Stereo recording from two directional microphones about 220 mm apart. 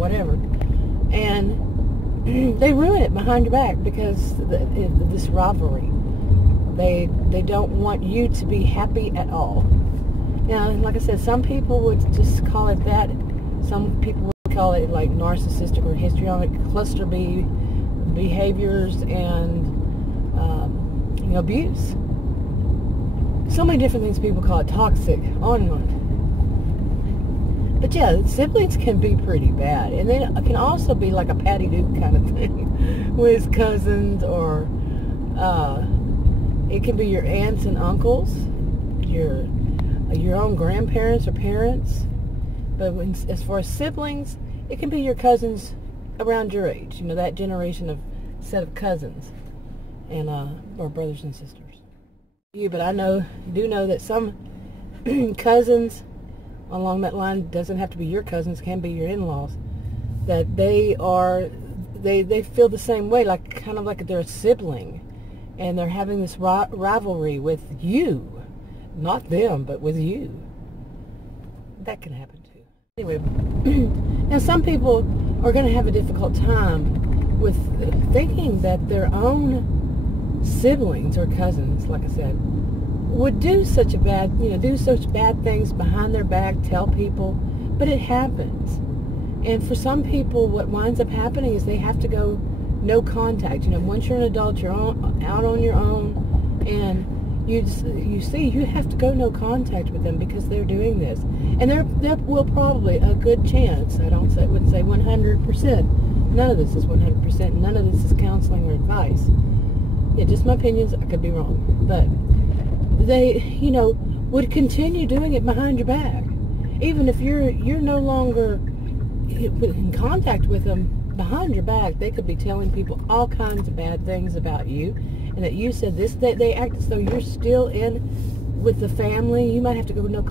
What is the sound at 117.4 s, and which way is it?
A woman's voice, 25° right (ahead or behind).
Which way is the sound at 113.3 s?
25° right (ahead or behind).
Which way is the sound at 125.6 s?
20° right (ahead or behind).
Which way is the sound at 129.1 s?
20° right (ahead or behind).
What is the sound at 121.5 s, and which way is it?
A woman's voice, 20° right (ahead or behind).